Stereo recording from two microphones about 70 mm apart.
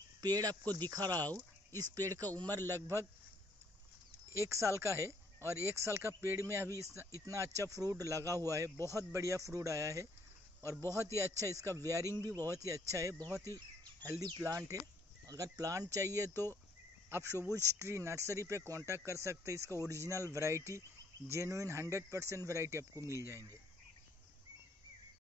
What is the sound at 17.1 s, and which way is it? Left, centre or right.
Speech, right.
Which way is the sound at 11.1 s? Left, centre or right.
Right.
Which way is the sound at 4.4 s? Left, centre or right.
Right.